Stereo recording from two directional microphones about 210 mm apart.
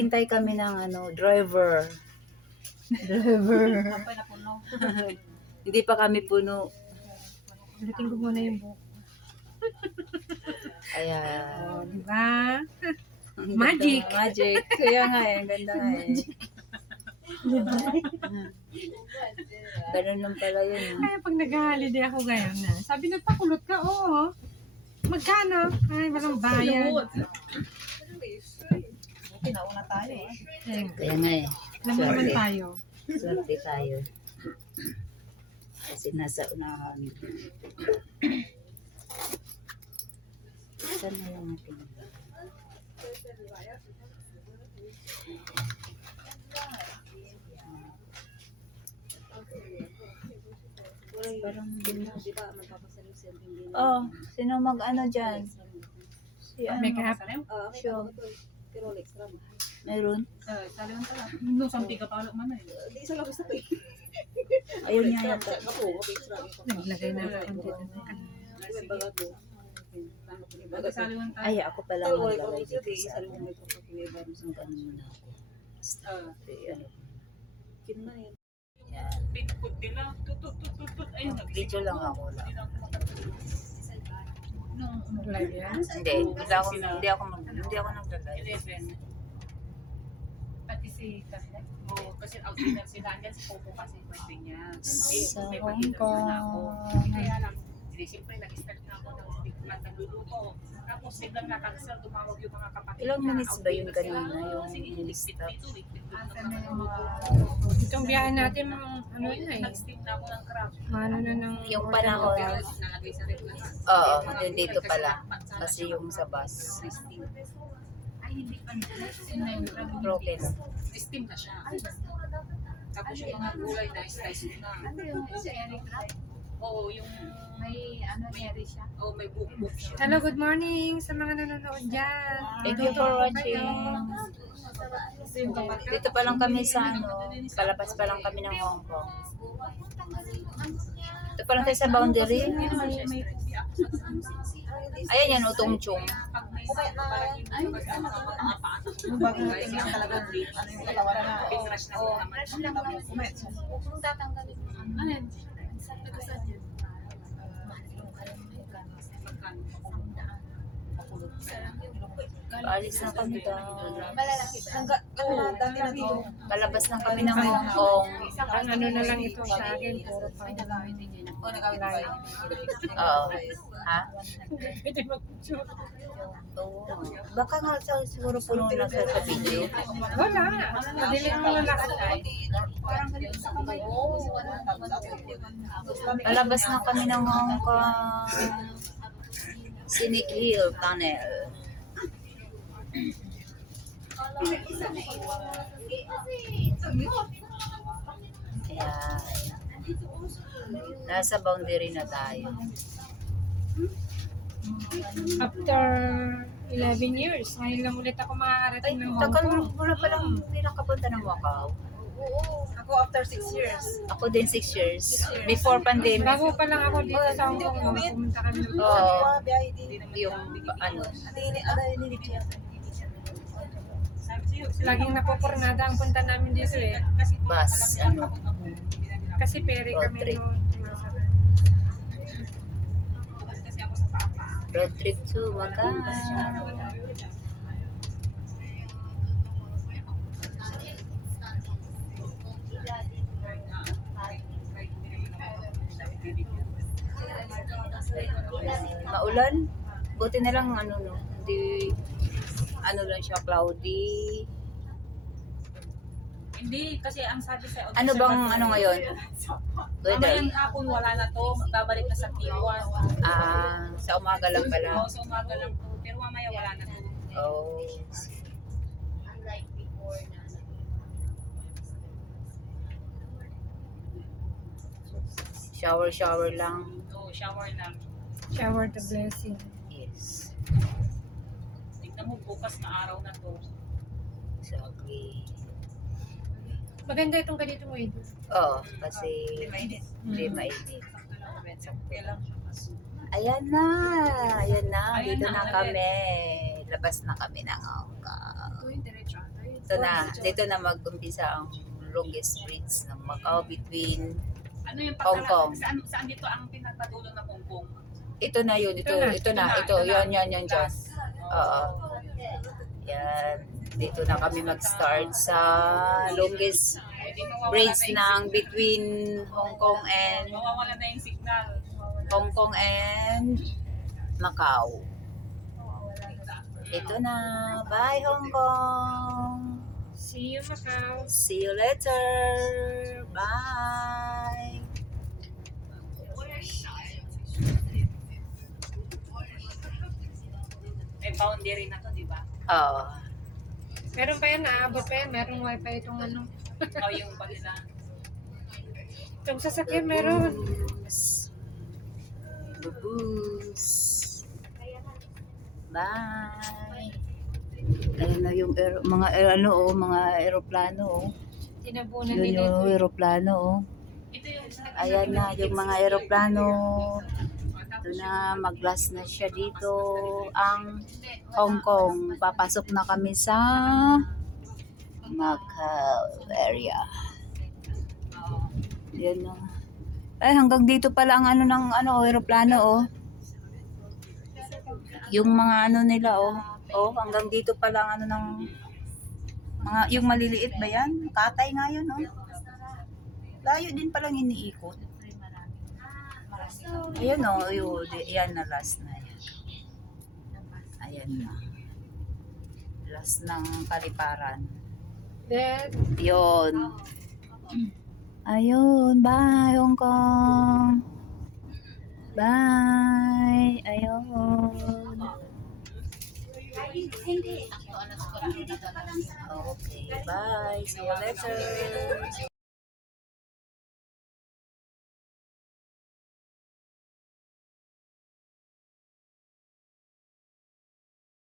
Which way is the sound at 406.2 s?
35° left (ahead or behind).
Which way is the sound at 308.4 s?
15° right (ahead or behind).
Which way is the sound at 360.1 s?
40° left (ahead or behind).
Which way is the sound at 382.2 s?
35° left (ahead or behind).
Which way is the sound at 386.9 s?
10° left (ahead or behind).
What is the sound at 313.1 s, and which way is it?
Vehicle, 15° right (ahead or behind).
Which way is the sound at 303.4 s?
15° right (ahead or behind).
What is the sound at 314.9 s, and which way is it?
Speech, 15° right (ahead or behind).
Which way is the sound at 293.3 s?
15° right (ahead or behind).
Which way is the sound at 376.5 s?
25° left (ahead or behind).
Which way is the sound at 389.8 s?
15° left (ahead or behind).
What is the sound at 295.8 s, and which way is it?
Speech, 15° right (ahead or behind).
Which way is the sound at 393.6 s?
20° left (ahead or behind).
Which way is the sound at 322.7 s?
15° right (ahead or behind).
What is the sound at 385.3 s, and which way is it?
Speech, 45° left (ahead or behind).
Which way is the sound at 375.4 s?
15° left (ahead or behind).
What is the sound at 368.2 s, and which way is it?
Speech, 15° left (ahead or behind).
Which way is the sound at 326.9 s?
15° right (ahead or behind).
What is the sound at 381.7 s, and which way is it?
Speech, 20° left (ahead or behind).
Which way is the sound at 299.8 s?
10° right (ahead or behind).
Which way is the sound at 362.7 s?
35° left (ahead or behind).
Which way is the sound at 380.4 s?
45° left (ahead or behind).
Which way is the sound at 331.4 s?
5° right (ahead or behind).